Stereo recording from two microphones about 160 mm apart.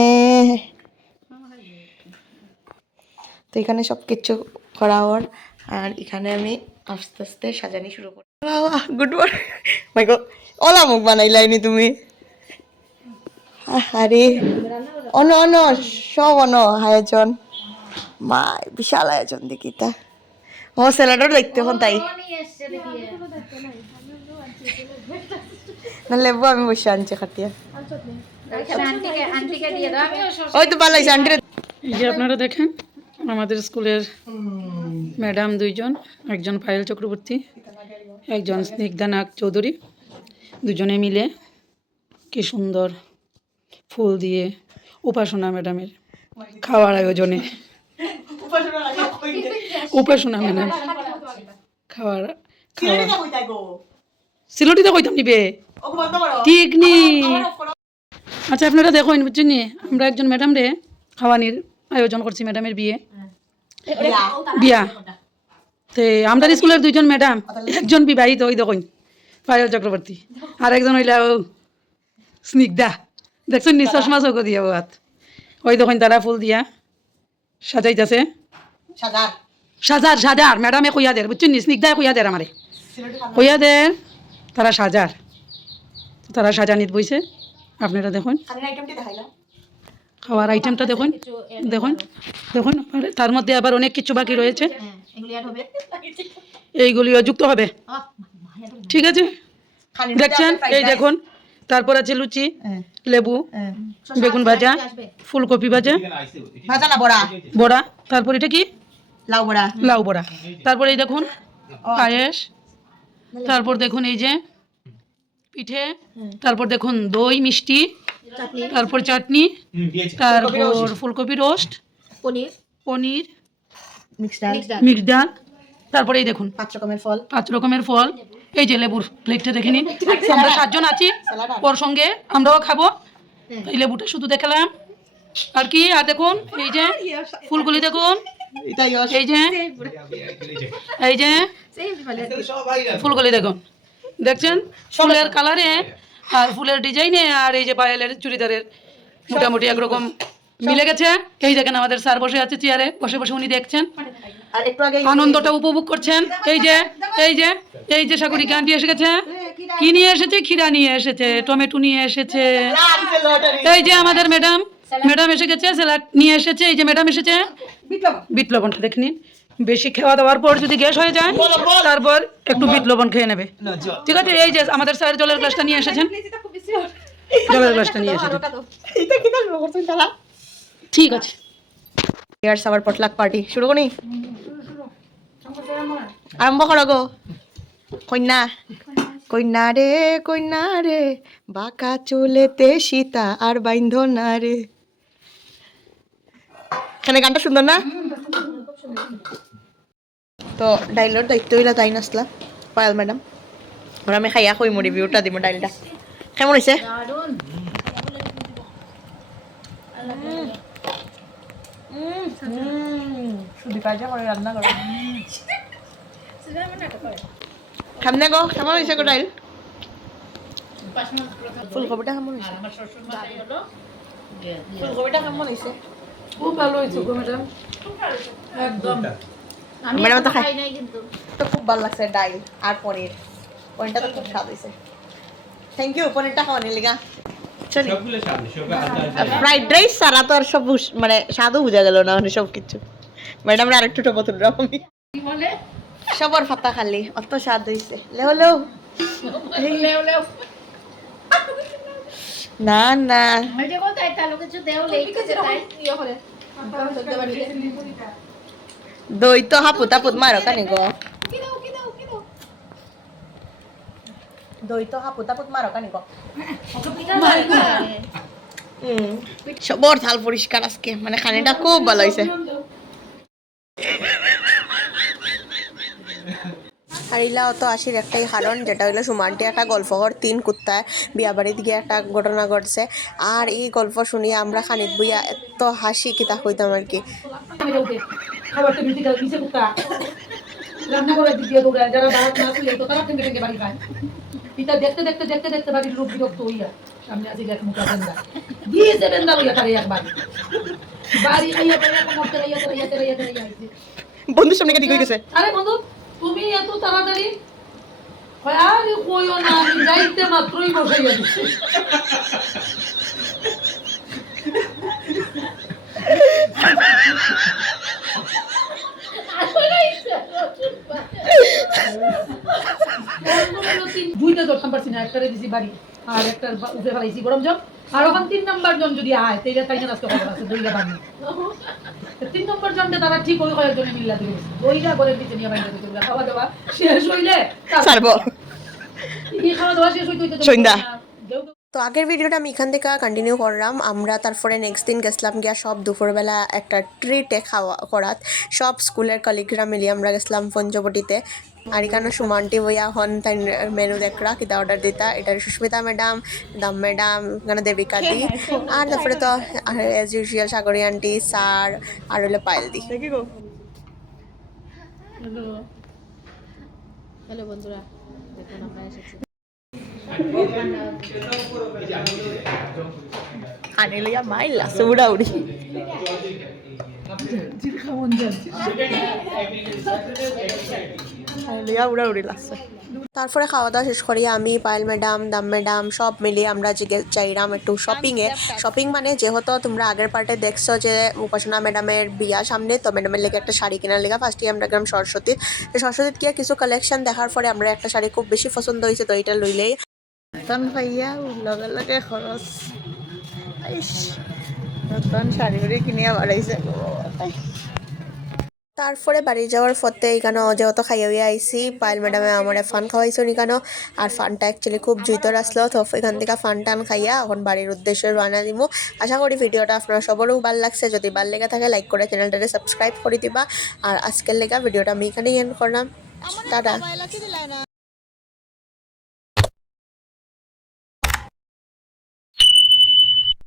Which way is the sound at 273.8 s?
10° right (ahead or behind).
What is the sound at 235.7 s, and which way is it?
A woman's voice, 20° left (ahead or behind).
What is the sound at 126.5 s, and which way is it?
Speech, 15° right (ahead or behind).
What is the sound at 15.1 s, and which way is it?
Speech, 30° left (ahead or behind).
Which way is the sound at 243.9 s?
25° right (ahead or behind).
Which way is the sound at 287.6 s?
10° right (ahead or behind).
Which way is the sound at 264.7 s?
Centre (ahead or behind).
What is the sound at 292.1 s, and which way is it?
Speech, 30° right (ahead or behind).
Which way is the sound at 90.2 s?
Centre (ahead or behind).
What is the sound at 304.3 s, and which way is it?
A woman's voice, 20° right (ahead or behind).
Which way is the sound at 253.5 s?
60° left (ahead or behind).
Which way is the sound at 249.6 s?
10° right (ahead or behind).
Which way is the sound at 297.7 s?
55° right (ahead or behind).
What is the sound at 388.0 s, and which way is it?
A woman's voice, 35° left (ahead or behind).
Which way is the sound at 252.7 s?
10° left (ahead or behind).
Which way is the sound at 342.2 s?
25° left (ahead or behind).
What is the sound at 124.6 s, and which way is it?
Speech, 5° right (ahead or behind).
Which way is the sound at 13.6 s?
15° left (ahead or behind).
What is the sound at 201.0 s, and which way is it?
A woman's voice, 30° right (ahead or behind).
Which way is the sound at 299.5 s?
50° left (ahead or behind).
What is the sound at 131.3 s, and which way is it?
Speech, 20° right (ahead or behind).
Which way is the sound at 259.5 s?
Centre (ahead or behind).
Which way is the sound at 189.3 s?
Centre (ahead or behind).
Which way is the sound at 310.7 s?
25° right (ahead or behind).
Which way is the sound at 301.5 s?
35° right (ahead or behind).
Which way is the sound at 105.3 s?
Centre (ahead or behind).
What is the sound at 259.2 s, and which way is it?
Speech, 10° left (ahead or behind).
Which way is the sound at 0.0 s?
10° left (ahead or behind).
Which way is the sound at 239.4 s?
5° left (ahead or behind).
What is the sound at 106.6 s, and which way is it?
A man's voice, 5° right (ahead or behind).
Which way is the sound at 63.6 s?
Centre (ahead or behind).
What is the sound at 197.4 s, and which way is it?
Speech, 10° right (ahead or behind).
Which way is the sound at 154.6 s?
15° right (ahead or behind).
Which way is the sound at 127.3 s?
Centre (ahead or behind).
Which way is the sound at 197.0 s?
Centre (ahead or behind).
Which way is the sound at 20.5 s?
20° left (ahead or behind).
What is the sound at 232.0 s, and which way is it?
A woman's voice, 15° left (ahead or behind).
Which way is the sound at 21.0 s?
5° left (ahead or behind).